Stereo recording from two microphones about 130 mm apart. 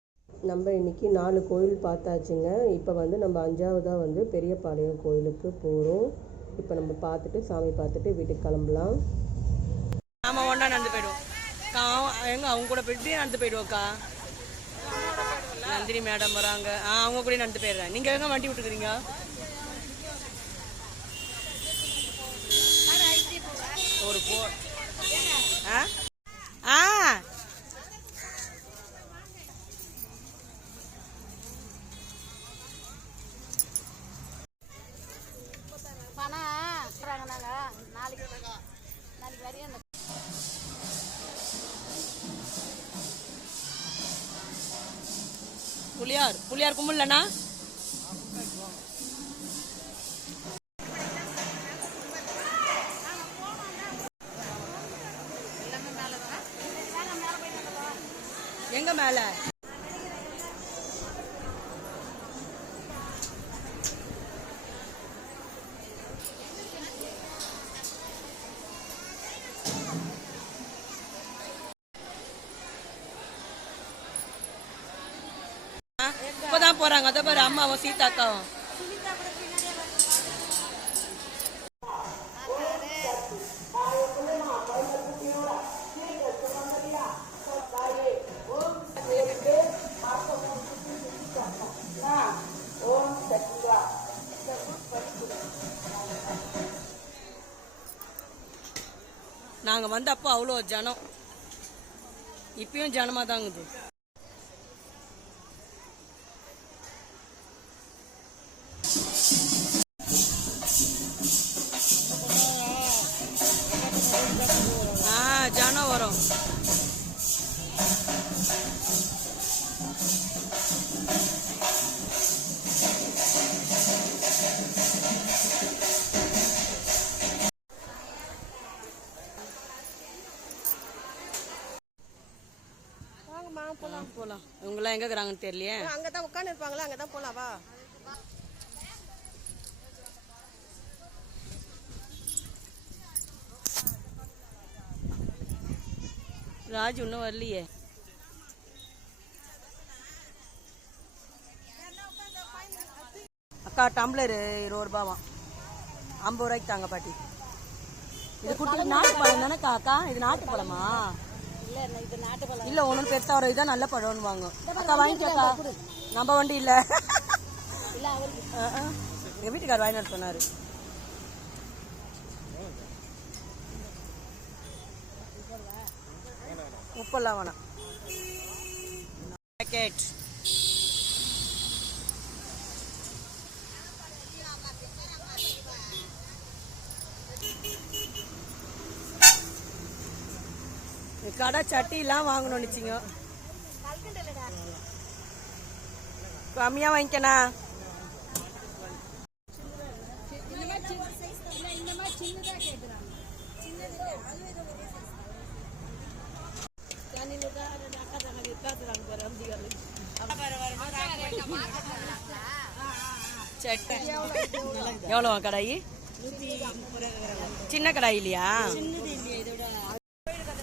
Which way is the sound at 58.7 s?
25° right (ahead or behind).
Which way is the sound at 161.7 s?
50° left (ahead or behind).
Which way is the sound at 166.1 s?
25° left (ahead or behind).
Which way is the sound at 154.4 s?
20° left (ahead or behind).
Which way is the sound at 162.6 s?
30° left (ahead or behind).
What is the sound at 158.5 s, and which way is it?
Speech, 30° left (ahead or behind).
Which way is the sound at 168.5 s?
20° left (ahead or behind).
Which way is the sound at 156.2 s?
25° left (ahead or behind).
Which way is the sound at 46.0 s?
Centre (ahead or behind).